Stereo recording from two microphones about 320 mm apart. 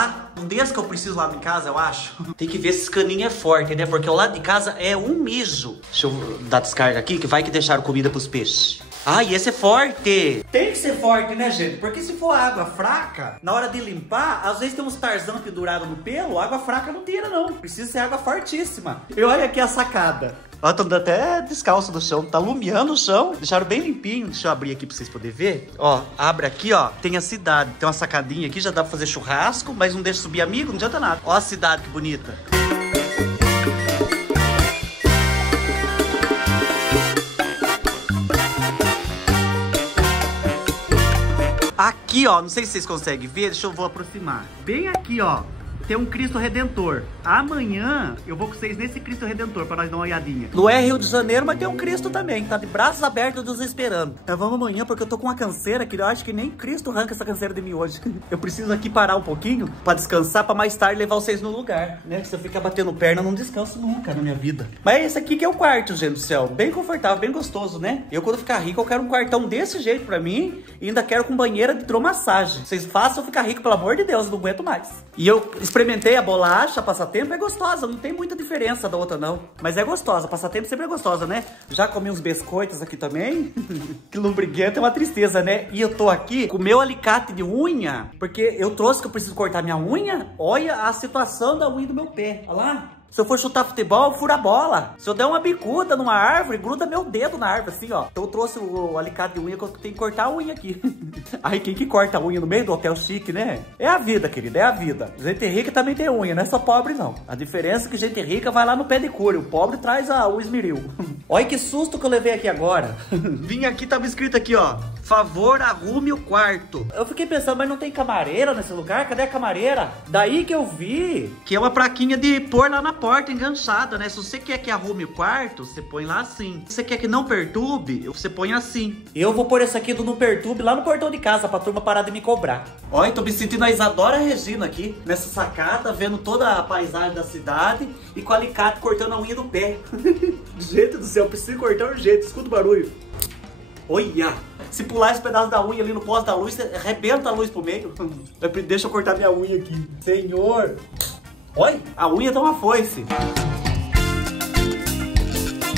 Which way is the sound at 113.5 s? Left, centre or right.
Centre.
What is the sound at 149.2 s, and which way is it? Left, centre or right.
Speech, centre.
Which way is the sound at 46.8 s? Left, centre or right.
Centre.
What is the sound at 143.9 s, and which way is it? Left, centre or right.
Speech, centre.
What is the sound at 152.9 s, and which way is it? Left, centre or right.
Music, centre.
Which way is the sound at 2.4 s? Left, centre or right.
Centre.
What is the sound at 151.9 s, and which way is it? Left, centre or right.
Speech, centre.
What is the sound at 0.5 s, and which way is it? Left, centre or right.
A man's voice, centre.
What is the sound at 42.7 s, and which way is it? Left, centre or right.
A man's voice, centre.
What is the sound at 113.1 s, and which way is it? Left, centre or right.
Speech, right.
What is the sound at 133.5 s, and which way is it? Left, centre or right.
Speech, centre.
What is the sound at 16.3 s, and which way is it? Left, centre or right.
A man's voice, centre.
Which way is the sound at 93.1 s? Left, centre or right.
Centre.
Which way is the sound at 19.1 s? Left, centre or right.
Centre.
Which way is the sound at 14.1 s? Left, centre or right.
Centre.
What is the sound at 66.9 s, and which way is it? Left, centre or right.
Speech, centre.